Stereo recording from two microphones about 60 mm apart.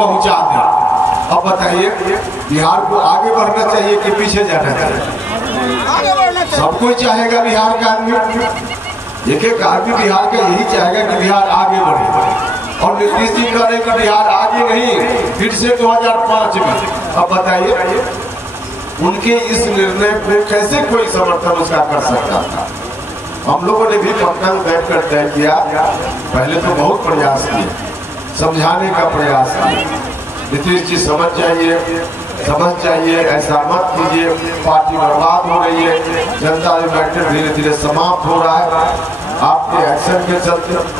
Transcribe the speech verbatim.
पहुंचा था। अब बताइए बिहार को आगे बढ़ना चाहिए कि पीछे जाना चाहिए? सब कोई चाहेगा बिहार का आदमी, एक एक आदमी बिहार का यही चाहेगा कि बिहार आगे बढ़े। और नीतीश जी कह रहे कि बिहार आगे नहीं, फिर से दो हजार पाँच में। अब बताइए उनके इस निर्णय को कैसे कोई समर्थन उसका कर सकता था? हम लोगों ने भी पटना में बैठकर तय किया, पहले तो बहुत प्रयास किए, समझाने का प्रयास किया, नीतीश जी समझ जाइए समझ जाइए ऐसा मत कीजिए, पार्टी बर्बाद हो रही है, जनता यूनाइटेड धीरे धीरे समाप्त हो रहा है आपके एक्शन के चलते।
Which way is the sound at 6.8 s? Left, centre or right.
Left.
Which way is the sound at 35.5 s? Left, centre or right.
Left.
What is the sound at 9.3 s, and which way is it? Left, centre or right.
A man's voice, left.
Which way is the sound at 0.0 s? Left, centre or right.
Left.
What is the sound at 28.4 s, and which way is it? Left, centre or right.
A man's voice, left.